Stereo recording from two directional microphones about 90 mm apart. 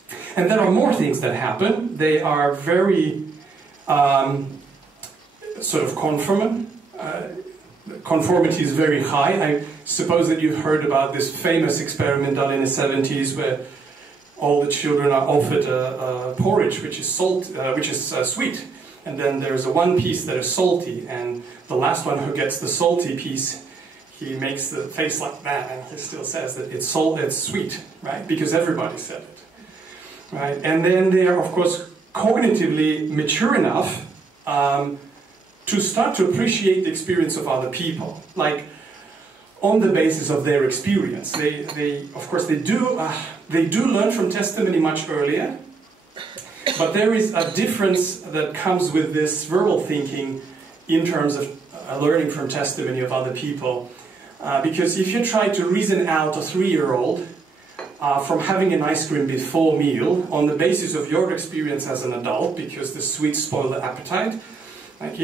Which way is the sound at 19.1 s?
15° right (ahead or behind).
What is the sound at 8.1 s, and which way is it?
A man's voice, 15° right (ahead or behind).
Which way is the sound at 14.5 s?
15° right (ahead or behind).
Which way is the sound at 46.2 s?
75° right (ahead or behind).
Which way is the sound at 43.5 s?
15° right (ahead or behind).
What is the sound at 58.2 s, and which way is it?
A man's voice, 15° right (ahead or behind).